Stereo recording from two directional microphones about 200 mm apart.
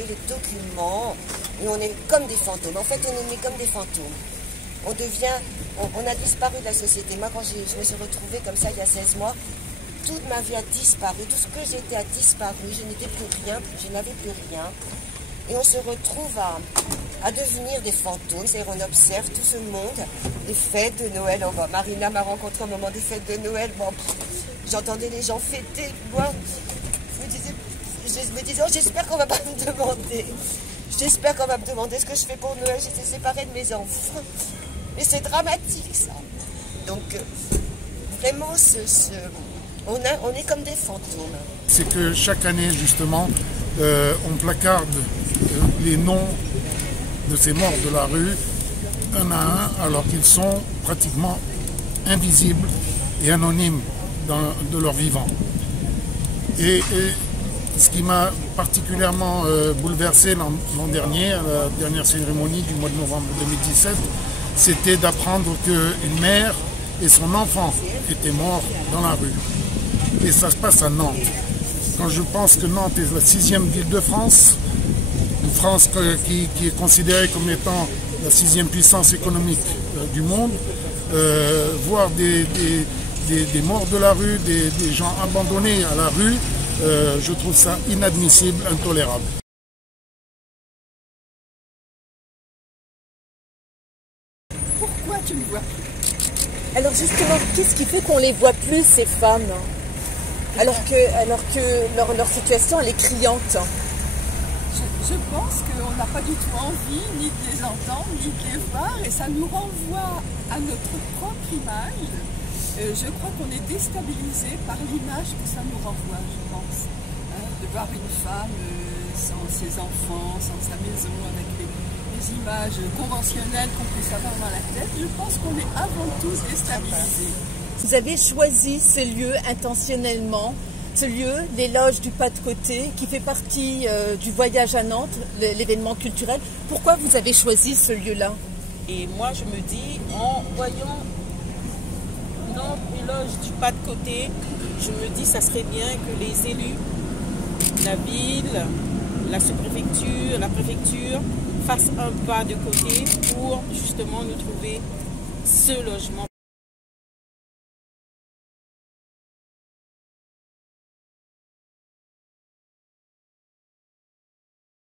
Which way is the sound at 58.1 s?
5° left (ahead or behind).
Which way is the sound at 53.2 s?
5° left (ahead or behind).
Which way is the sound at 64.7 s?
Centre (ahead or behind).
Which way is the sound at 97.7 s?
20° right (ahead or behind).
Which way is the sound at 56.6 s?
Centre (ahead or behind).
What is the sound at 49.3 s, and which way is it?
Speech, 5° left (ahead or behind).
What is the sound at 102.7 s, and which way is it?
Speech, 20° right (ahead or behind).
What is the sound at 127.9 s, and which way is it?
Speech, 35° right (ahead or behind).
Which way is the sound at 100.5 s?
15° right (ahead or behind).